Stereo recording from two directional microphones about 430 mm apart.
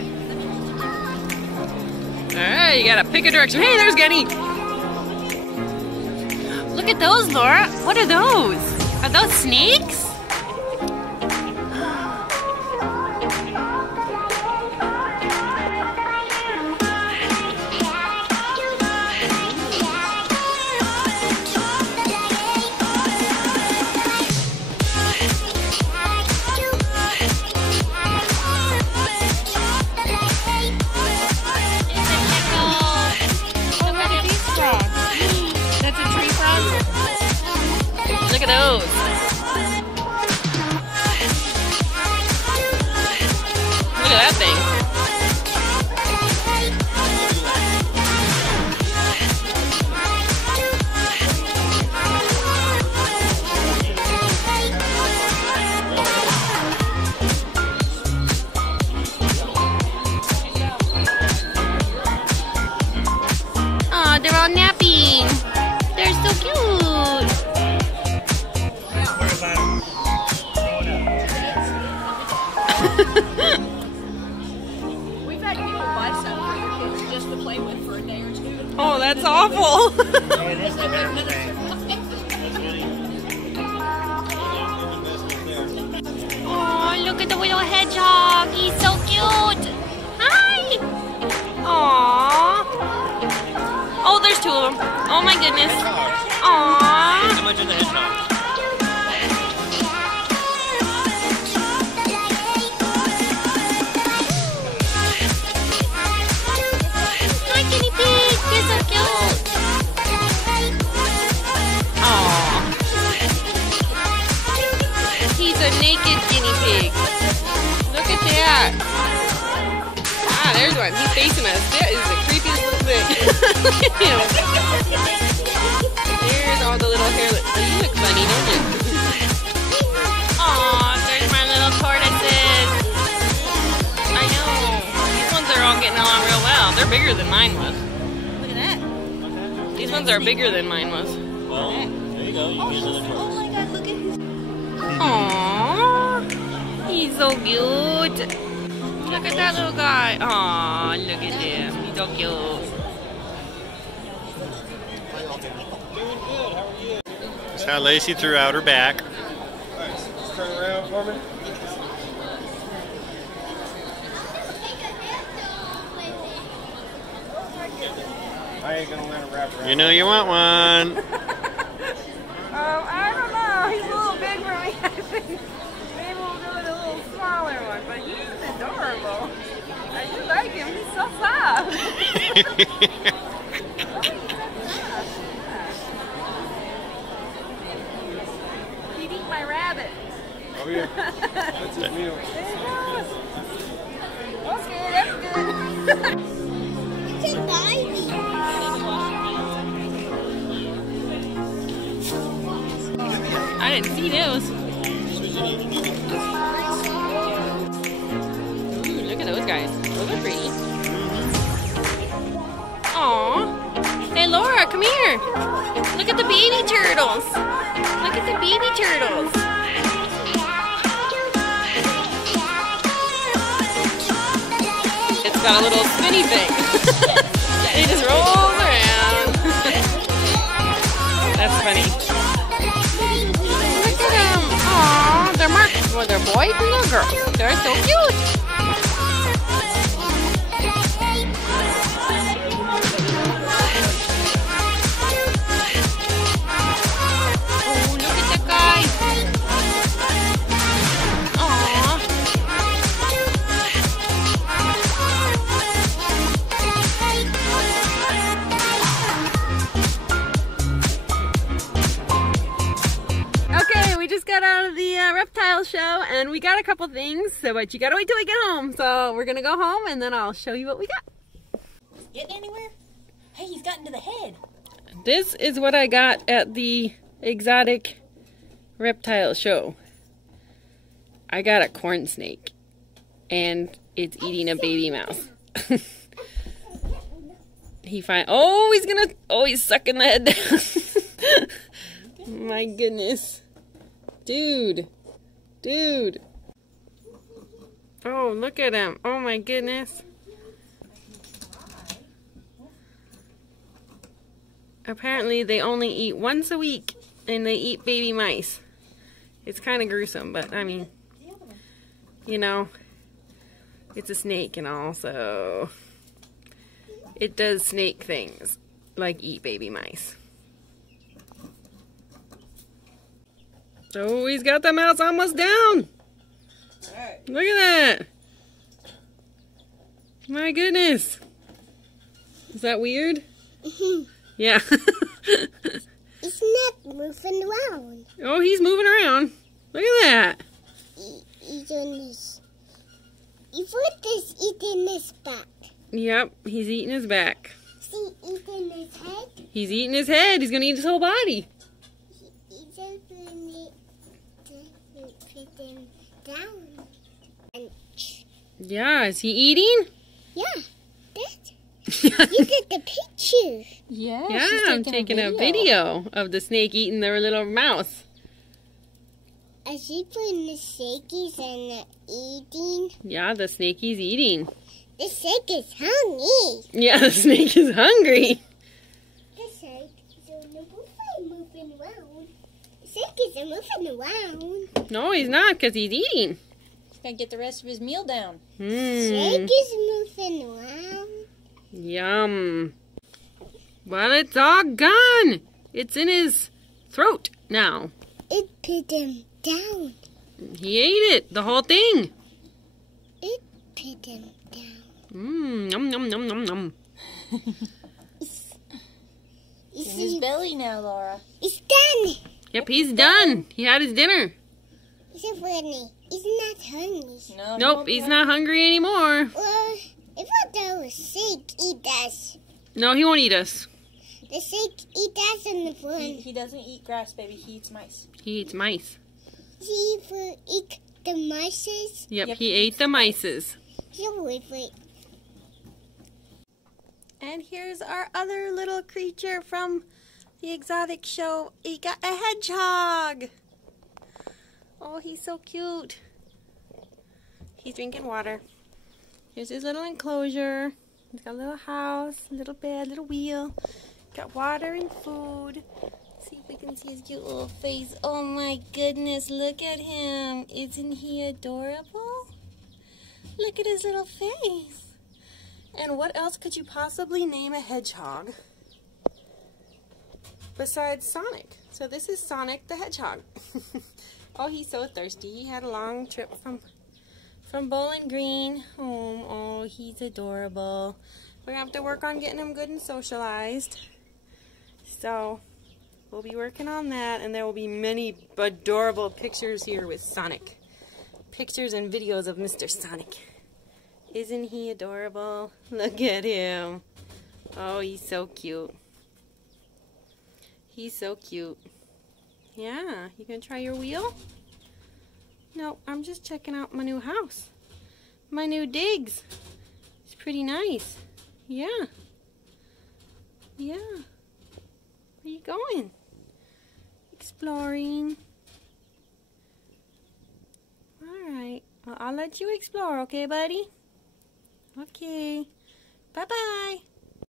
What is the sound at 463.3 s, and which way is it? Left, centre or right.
A woman's voice, centre.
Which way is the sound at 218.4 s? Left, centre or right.
Centre.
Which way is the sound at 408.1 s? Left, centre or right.
Centre.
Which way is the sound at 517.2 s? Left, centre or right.
Centre.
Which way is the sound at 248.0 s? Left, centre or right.
Centre.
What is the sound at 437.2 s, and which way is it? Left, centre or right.
Speech, centre.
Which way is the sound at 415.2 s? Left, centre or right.
Centre.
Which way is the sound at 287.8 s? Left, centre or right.
Centre.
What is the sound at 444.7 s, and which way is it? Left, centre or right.
Speech, centre.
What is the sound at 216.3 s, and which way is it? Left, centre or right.
Speech, centre.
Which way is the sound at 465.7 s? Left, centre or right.
Centre.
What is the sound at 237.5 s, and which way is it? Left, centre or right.
Speech, centre.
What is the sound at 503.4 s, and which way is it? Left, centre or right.
Speech, centre.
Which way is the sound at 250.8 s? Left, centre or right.
Centre.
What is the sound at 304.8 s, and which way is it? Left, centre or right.
Speech, centre.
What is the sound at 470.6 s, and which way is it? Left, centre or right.
A woman's voice, centre.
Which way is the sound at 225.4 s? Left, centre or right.
Centre.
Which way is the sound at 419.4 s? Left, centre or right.
Centre.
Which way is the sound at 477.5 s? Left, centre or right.
Centre.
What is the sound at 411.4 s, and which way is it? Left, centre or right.
A child's voice, centre.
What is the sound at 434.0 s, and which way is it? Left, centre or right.
A child's voice, centre.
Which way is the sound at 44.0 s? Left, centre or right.
Centre.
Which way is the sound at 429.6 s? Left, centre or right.
Centre.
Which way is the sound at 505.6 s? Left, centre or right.
Centre.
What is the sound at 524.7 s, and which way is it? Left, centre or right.
Speech, centre.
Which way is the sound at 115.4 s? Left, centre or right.
Centre.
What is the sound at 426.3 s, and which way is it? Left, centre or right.
A woman's voice, centre.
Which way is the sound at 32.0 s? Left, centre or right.
Centre.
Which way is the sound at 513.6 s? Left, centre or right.
Centre.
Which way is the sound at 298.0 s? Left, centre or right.
Centre.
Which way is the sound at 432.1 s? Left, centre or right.
Centre.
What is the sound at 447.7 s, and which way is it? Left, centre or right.
Speech, centre.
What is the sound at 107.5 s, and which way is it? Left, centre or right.
Music, centre.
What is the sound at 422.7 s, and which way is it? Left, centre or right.
Speech, centre.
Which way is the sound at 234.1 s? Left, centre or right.
Centre.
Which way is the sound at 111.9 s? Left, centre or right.
Centre.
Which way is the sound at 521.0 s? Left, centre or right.
Centre.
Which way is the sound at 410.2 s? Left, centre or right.
Centre.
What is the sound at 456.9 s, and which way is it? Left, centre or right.
A woman's voice, centre.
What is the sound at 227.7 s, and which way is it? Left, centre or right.
Music, centre.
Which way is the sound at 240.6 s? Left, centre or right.
Centre.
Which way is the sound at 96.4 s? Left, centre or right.
Centre.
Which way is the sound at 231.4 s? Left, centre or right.
Centre.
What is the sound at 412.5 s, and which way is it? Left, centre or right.
Speech, centre.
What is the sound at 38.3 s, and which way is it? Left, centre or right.
Music, centre.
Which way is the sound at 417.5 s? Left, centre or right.
Centre.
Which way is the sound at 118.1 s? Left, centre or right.
Centre.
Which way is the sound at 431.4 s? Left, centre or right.
Centre.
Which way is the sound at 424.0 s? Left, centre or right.
Centre.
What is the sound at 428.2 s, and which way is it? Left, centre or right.
Speech, centre.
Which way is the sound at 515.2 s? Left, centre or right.
Centre.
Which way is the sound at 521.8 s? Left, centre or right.
Centre.